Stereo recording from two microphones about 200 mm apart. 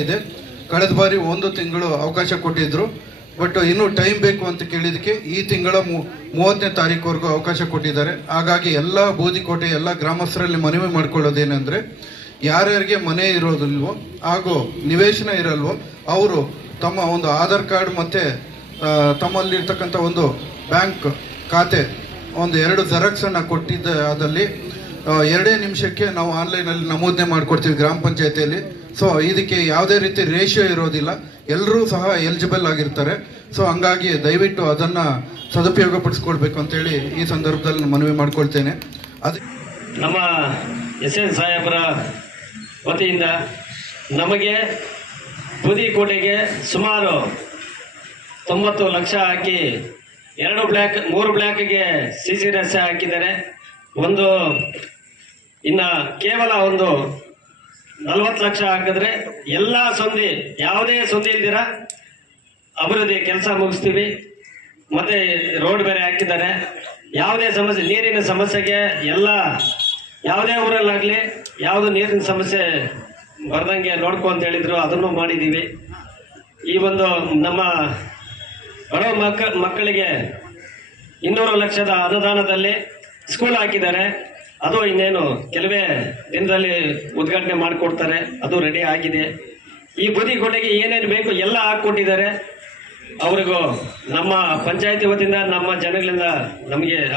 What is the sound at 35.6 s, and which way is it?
A man's voice, 10° left (ahead or behind).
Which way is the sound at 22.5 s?
25° left (ahead or behind).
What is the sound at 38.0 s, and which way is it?
A man's voice, 15° left (ahead or behind).